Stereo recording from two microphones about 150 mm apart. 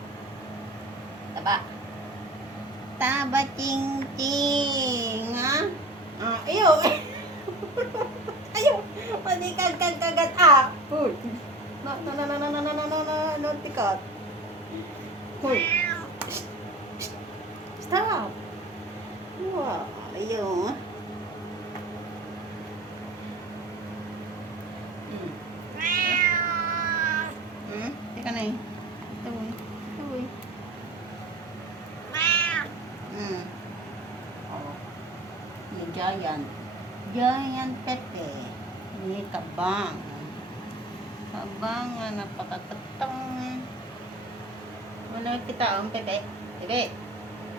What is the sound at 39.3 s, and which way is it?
A woman's voice, 5° right (ahead or behind).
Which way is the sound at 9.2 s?
20° right (ahead or behind).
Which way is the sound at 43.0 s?
5° left (ahead or behind).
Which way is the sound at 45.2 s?
40° right (ahead or behind).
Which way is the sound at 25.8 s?
70° right (ahead or behind).